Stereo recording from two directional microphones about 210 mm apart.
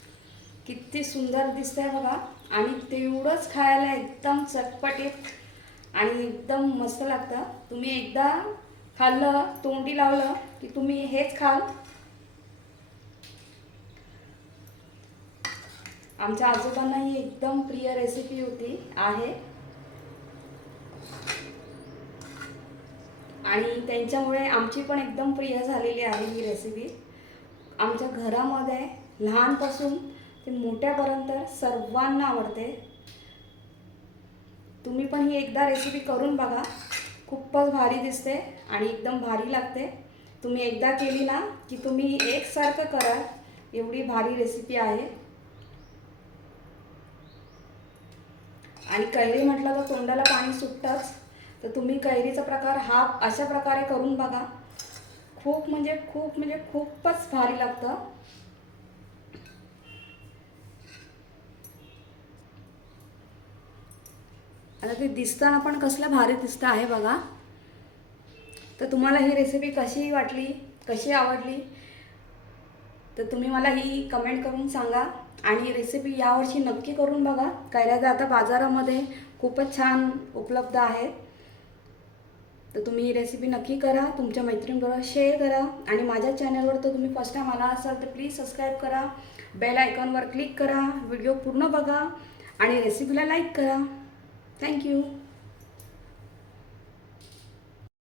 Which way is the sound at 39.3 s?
30° left (ahead or behind).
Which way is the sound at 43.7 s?
30° left (ahead or behind).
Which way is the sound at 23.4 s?
30° left (ahead or behind).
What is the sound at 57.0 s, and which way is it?
A woman's voice, 30° left (ahead or behind).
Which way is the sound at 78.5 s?
55° left (ahead or behind).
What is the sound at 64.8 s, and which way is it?
A woman's voice, 50° left (ahead or behind).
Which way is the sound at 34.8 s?
30° left (ahead or behind).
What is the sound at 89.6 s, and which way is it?
A woman's voice, 45° left (ahead or behind).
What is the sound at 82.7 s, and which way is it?
A woman's voice, 50° left (ahead or behind).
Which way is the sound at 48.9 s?
30° left (ahead or behind).